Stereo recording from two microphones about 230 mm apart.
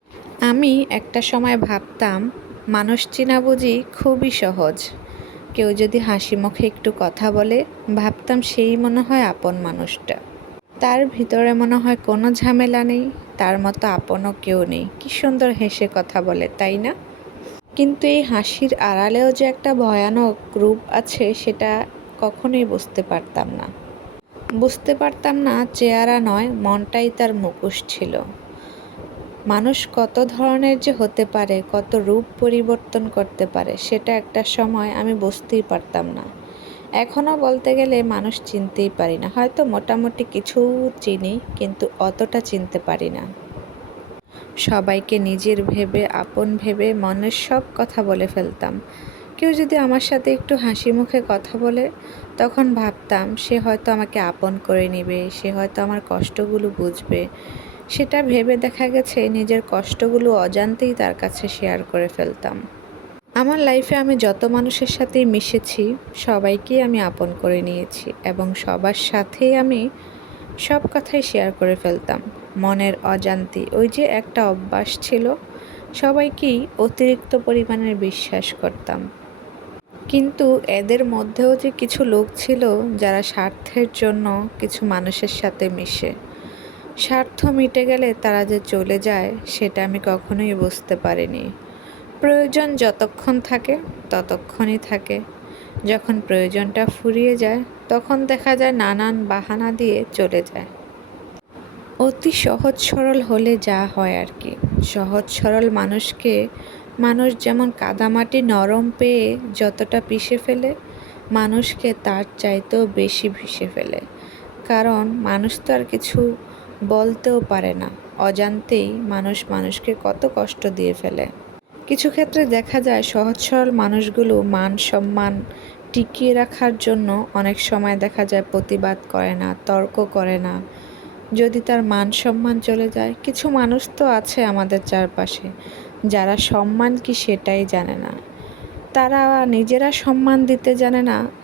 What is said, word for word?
আমি একটা সময় ভাবতাম মানুষ চেনা বুঝি খুবই সহজ। কেউ যদি হাসি মুখে একটু কথা বলে ভাবতাম সেই মনে হয় আপন মানুষটা। তার ভিতরে মনে হয় কোনো ঝামেলা নেই, তার মতো আপনও কেউ নেই। কি সুন্দর হেসে কথা বলে, তাই না? কিন্তু এই হাসির আড়ালেও যে একটা ভয়ানক রূপ আছে সেটা কখনোই বুঝতে পারতাম না। বুঝতে পারতাম না চেহারা নয়, মনটাই তার মুখোশ ছিল। মানুষ কত ধরনের যে হতে পারে, কত রূপ পরিবর্তন করতে পারে সেটা একটা সময় আমি বুঝতেই পারতাম না। এখনও বলতে গেলে মানুষ চিনতেই পারি না। হয়তো মোটামুটি কিছু চিনি, কিন্তু অতটা চিনতে পারি না। সবাইকে নিজের ভেবে, আপন ভেবে মনের সব কথা বলে ফেলতাম। কেউ যদি আমার সাথে একটু হাসি মুখে কথা বলে তখন ভাবতাম সে হয়তো আমাকে আপন করে নেবে, সে হয়তো আমার কষ্টগুলো বুঝবে। সেটা ভেবে দেখা গেছে নিজের কষ্টগুলো অজান্তেই তার কাছে শেয়ার করে ফেলতাম। আমার লাইফে আমি যত মানুষের সাথেই মিশেছি সবাইকেই আমি আপন করে নিয়েছি এবং সবার সাথেই আমি সব কথাই শেয়ার করে ফেলতাম মনের অজান্তে। ওই যে একটা অভ্যাস ছিল, সবাইকেই অতিরিক্ত পরিমাণে বিশ্বাস করতাম। কিন্তু এদের মধ্যেও যে কিছু লোক ছিল যারা স্বার্থের জন্য কিছু মানুষের সাথে মিশে। স্বার্থ মিটে গেলে তারা যে চলে যায় সেটা আমি কখনোই বুঝতে পারিনি। প্রয়োজন যতক্ষণ থাকে ততক্ষণই থাকে, যখন প্রয়োজনটা ফুরিয়ে যায় তখন দেখা যায় নানান বাহানা দিয়ে চলে যায়। অতি সহজ সরল হলে যা হয় আর কি। সহজ সরল মানুষকে মানুষ যেমন কাদামাটি নরম পেয়ে যতটা পিষে ফেলে, মানুষকে তার চাইতেও বেশি পিষে ফেলে। কারণ মানুষ তো আর কিছু বলতেও পারে না, অজান্তেই মানুষ মানুষকে কত কষ্ট দিয়ে ফেলে। কিছু ক্ষেত্রে দেখা যায় সহজ সরল মানুষগুলো মান সম্মান টিকিয়ে রাখার জন্য অনেক সময় দেখা যায় প্রতিবাদ করে না, তর্ক করে না। যদি তার মান সম্মান চলে যায়, কিছু মানুষ তো আছে আমাদের চারপাশে যারা সম্মান কি সেটাই জানে না। তারা নিজেরা সম্মান দিতে জানে না,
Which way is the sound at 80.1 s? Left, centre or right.
Right.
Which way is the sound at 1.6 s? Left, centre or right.
Right.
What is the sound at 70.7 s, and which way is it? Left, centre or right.
A woman's voice, right.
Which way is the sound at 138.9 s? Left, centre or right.
Right.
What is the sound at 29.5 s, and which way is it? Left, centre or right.
A woman's voice, right.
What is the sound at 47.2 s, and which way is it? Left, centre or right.
Speech, right.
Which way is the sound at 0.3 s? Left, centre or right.
Right.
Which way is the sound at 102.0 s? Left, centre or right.
Right.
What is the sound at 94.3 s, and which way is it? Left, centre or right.
A woman's voice, right.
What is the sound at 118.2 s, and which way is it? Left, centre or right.
Speech, right.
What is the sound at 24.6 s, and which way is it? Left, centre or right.
Speech, right.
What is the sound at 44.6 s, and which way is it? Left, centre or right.
Speech, right.